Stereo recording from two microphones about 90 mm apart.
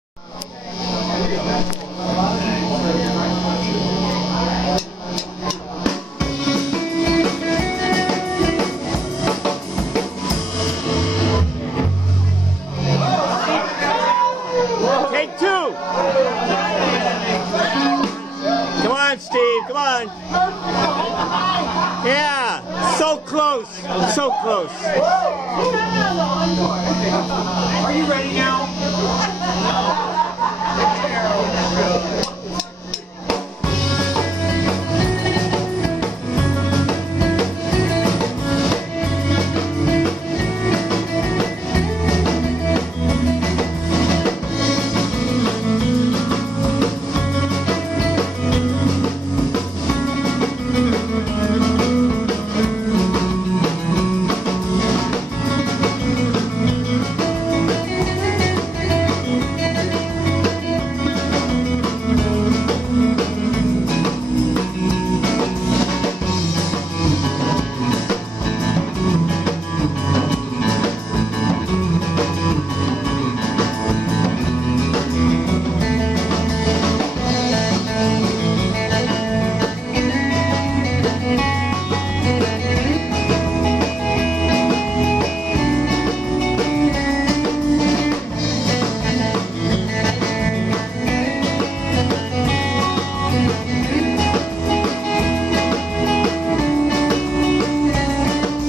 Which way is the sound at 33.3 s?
15° left (ahead or behind).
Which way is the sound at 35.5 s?
15° left (ahead or behind).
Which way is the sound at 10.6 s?
25° left (ahead or behind).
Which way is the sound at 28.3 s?
15° left (ahead or behind).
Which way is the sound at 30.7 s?
25° left (ahead or behind).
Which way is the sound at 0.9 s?
45° left (ahead or behind).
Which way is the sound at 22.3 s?
30° left (ahead or behind).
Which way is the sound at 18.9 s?
35° left (ahead or behind).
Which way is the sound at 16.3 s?
25° left (ahead or behind).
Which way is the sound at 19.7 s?
25° left (ahead or behind).